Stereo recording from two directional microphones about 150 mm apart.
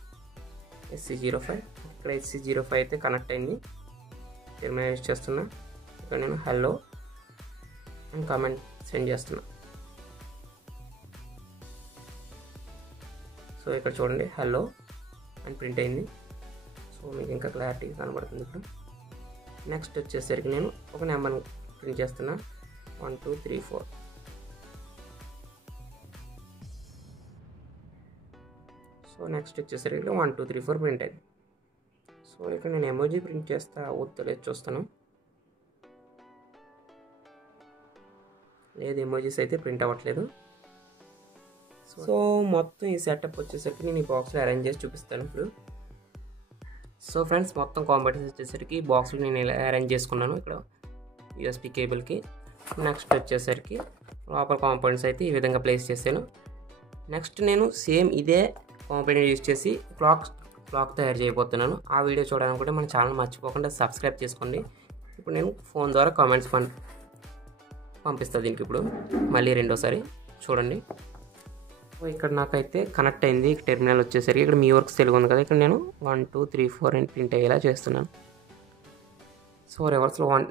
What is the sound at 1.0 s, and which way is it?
Speech, 35° right (ahead or behind).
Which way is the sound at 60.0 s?
30° right (ahead or behind).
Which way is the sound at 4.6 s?
30° right (ahead or behind).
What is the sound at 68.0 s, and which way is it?
Speech, 35° right (ahead or behind).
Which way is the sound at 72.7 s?
50° right (ahead or behind).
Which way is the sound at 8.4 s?
30° right (ahead or behind).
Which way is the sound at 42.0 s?
35° right (ahead or behind).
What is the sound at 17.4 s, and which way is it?
Speech, 25° right (ahead or behind).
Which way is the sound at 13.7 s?
30° right (ahead or behind).